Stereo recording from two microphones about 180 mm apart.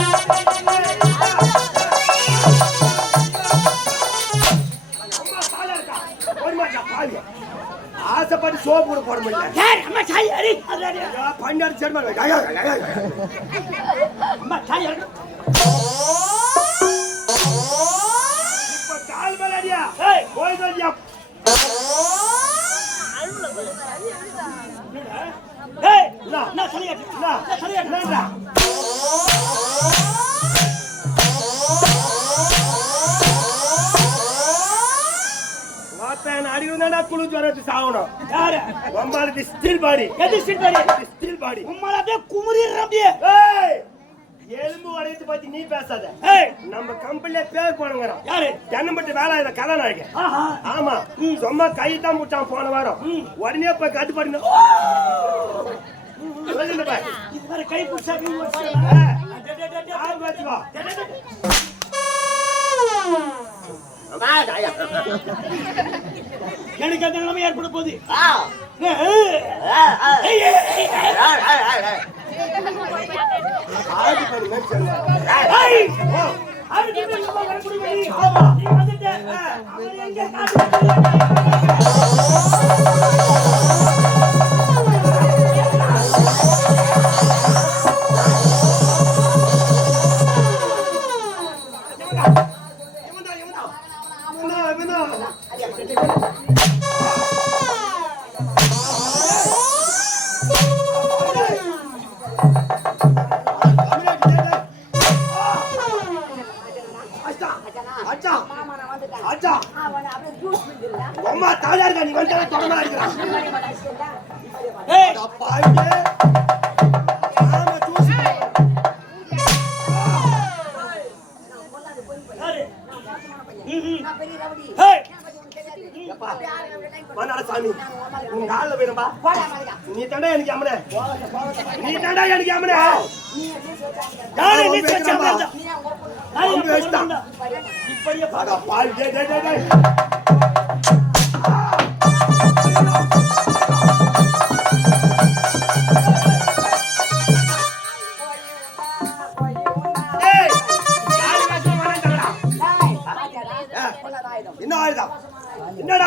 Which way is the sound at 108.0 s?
20° left (ahead or behind).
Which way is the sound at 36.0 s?
10° left (ahead or behind).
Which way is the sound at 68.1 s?
10° left (ahead or behind).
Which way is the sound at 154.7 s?
15° left (ahead or behind).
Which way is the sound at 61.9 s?
Centre (ahead or behind).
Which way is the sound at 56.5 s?
5° left (ahead or behind).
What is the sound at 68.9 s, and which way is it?
Speech, 5° right (ahead or behind).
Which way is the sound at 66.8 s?
5° right (ahead or behind).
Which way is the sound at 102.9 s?
5° left (ahead or behind).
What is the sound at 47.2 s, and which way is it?
Speech, 15° left (ahead or behind).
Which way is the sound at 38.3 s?
10° right (ahead or behind).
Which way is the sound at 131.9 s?
10° left (ahead or behind).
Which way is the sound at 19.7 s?
5° right (ahead or behind).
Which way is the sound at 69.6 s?
10° left (ahead or behind).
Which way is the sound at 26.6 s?
Centre (ahead or behind).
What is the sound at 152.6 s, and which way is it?
Music, 15° right (ahead or behind).